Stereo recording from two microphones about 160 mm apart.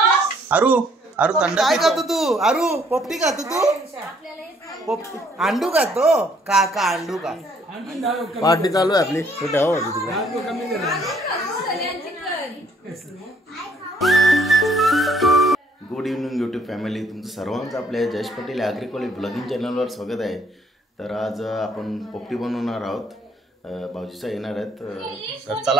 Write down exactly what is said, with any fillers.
आरू आरू थंड काय खातो तू? आरू पोपटी खातो तू? पोपटी अंडू खातो का का अंडू का? पार्टी चालू आहे आपली कुठे हो गुड इव्हनिंग यूट्यूब फॅमिली, तुमचं सर्वांचं आपल्या जयेश पटेल ॲग्रिकॉल ब्लॉगिंग चॅनलवर स्वागत आहे. तर आज आपण पोपटी बनवणार आहोत. भाऊजीचा येणार आहेत तर चला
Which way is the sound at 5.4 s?
Centre (ahead or behind).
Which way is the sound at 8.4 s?
20° left (ahead or behind).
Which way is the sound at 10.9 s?
Centre (ahead or behind).